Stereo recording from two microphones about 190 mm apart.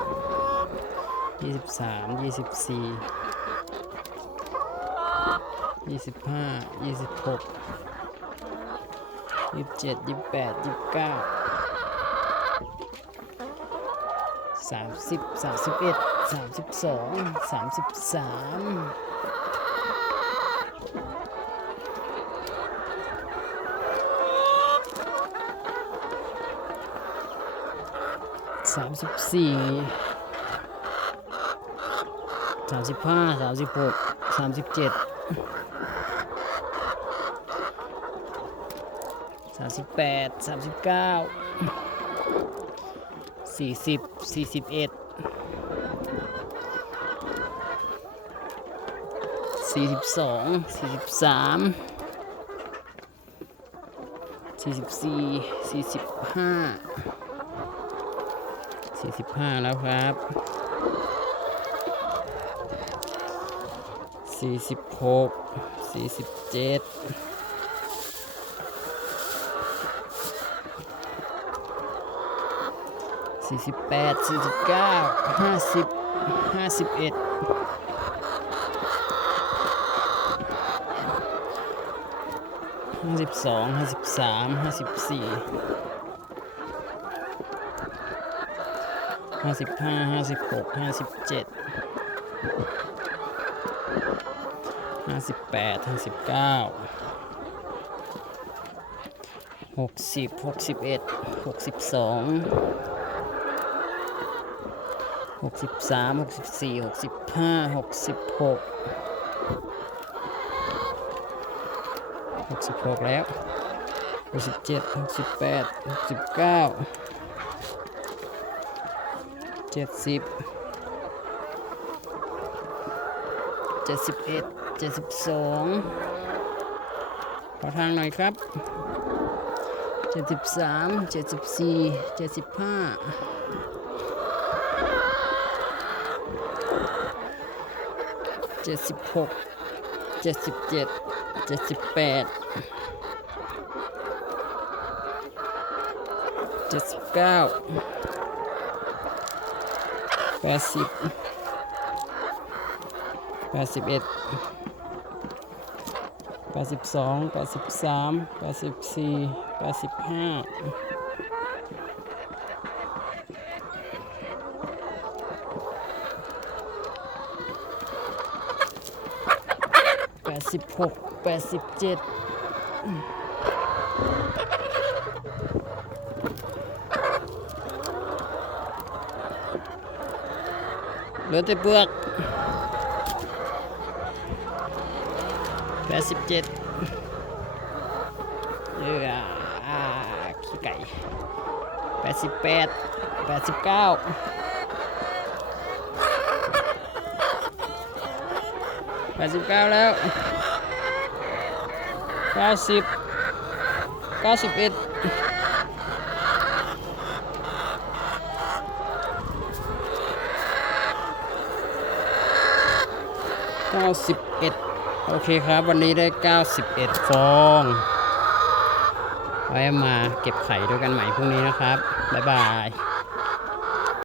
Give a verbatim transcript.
ยี่สิบสามยี่สิบสี่ยี่สิบห้ายี่สิบหกยี่สิบเจ็ดยี่สิบแปดยี่สิบเก้าสามสิบสามสิบเอ็ดสามสิบสองสามสิบสามสามสิบสี่สามสิบห้าสามสิบหกสามสิบเจ็ดสามสิบแปดสามสิบเก้าสี่สิบสี่สิบเอ็ดสี่สิบสองสี่สิบสามสี่สิบสี่สี่สิบห้าสี่สิบห้าแล้วครับสี่สิบหกสี่สิบเจ็ดสี่สิบแปดสี่สิบเก้าห้าสิบห้าสิบเอ็ดห้าสิบสองห้าสิบสามห้าสิบสี่ห้าสิบห้าห้าสิบหกห้าสิบเจ็ดห้าสิบแปดห้าสิบเก้าหกสิบหกสิบเอ็ดหกสิบสองหกสิบสามหกสิบสี่หกสิบห้าหกสิบหกหกสิบหกแล้วหกสิบเจ็ดหกสิบแปดหกสิบเก้าเจ็ดสิบเจ็ดสิบเอ็ดเจ็ดสิบสองขอทางหน่อยครับเจ็ดสิบสามเจ็ดสิบสี่เจ็ดสิบห้าเจ็ดสิบหกเจ็ดสิบเจ็ดเจ็ดสิบแปดเจ็ดสิบเก้าแปดสิบแปดสิบเอ็ดแปดสิบสองแปดสิบสามแปดสิบสี่แปดสิบห้าแปดสิบหกแปดสิบเจ็ดเหลือแต่เปลือกแปดสิบเจ็ดเอออ่าขี้ไก่แปดสิบแปดแปดสิบเก้าแปดสิบเก้าแล้วเก้าสิบเก้าสิบเอ็ดเก้าสิบเอ็ดโอเคครับวันนี้ได้เก้าสิบเอ็ดฟองไว้มาเก็บไข่ด้วยกันใหม่พรุ่งนี้นะครับบ๊ายบาย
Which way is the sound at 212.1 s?
25° left (ahead or behind).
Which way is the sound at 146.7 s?
35° left (ahead or behind).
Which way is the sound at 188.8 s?
35° left (ahead or behind).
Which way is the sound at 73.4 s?
40° left (ahead or behind).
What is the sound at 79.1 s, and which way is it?
Chicken, 25° right (ahead or behind).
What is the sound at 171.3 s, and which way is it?
Speech, 35° left (ahead or behind).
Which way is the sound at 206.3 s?
15° left (ahead or behind).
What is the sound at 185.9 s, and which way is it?
Speech, 35° left (ahead or behind).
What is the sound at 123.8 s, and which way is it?
Speech, 45° left (ahead or behind).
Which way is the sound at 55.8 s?
75° left (ahead or behind).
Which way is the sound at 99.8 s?
40° left (ahead or behind).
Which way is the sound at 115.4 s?
50° left (ahead or behind).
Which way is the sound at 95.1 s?
35° left (ahead or behind).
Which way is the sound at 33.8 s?
15° left (ahead or behind).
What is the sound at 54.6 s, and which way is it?
Speech, 30° left (ahead or behind).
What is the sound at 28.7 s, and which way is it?
Speech, 25° left (ahead or behind).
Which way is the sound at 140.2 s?
30° left (ahead or behind).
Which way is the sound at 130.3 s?
45° left (ahead or behind).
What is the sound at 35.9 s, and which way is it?
Chicken, 15° left (ahead or behind).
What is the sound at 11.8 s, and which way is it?
Chicken, 5° right (ahead or behind).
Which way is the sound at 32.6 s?
40° left (ahead or behind).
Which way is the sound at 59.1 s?
40° left (ahead or behind).